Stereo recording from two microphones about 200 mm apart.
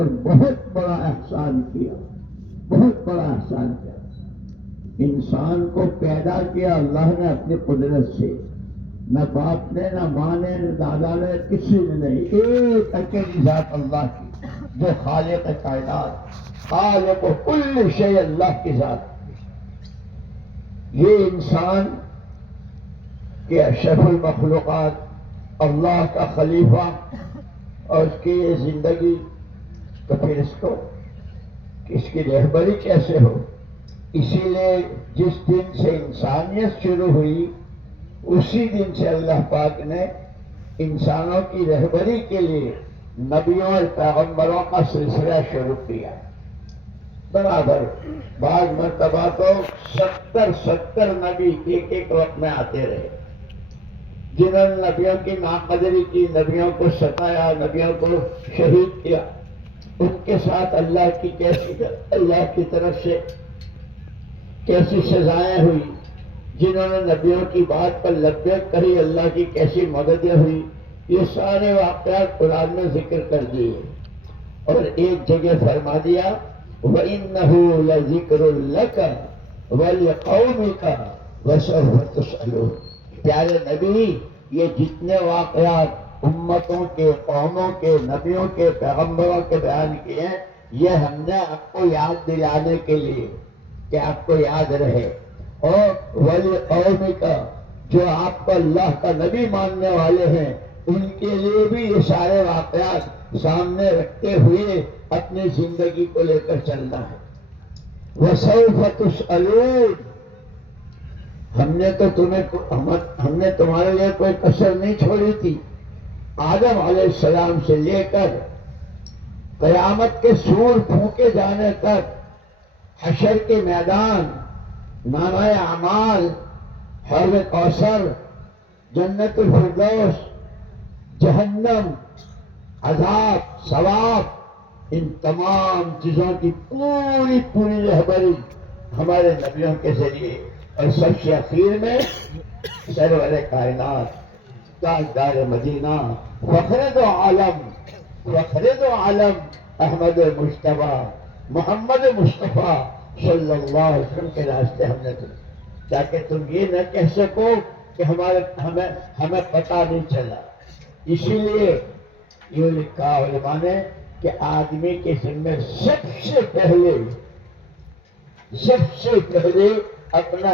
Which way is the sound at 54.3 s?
40° left (ahead or behind).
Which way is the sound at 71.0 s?
45° left (ahead or behind).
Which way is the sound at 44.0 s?
30° left (ahead or behind).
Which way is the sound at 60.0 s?
40° left (ahead or behind).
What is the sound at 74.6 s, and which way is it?
A man's voice, 40° left (ahead or behind).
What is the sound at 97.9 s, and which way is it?
A man's voice, 50° left (ahead or behind).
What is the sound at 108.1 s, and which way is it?
A man's voice, 50° left (ahead or behind).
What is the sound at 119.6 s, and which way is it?
A man's voice, 55° left (ahead or behind).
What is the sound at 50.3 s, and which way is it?
A man's voice, 35° left (ahead or behind).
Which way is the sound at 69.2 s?
40° left (ahead or behind).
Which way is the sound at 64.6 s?
40° left (ahead or behind).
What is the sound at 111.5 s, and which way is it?
A man's voice, 50° left (ahead or behind).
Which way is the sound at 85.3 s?
35° left (ahead or behind).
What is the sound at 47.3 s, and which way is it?
A man's voice, 35° left (ahead or behind).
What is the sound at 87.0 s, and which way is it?
Speech, 35° left (ahead or behind).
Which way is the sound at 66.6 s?
45° left (ahead or behind).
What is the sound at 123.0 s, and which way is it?
A man's voice, 55° left (ahead or behind).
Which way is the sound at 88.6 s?
40° left (ahead or behind).